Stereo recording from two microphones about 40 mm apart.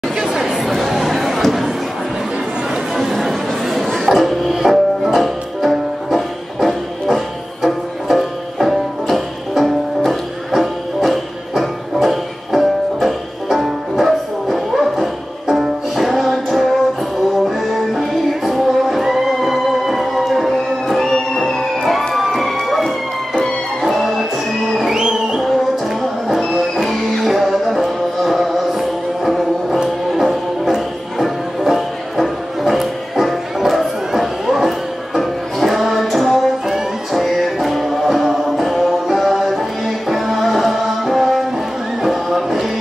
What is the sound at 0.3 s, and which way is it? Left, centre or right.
Chatter, centre.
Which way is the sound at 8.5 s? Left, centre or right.
Centre.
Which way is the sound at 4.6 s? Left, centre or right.
Centre.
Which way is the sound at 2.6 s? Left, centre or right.
Centre.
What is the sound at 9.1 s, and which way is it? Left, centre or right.
Music, centre.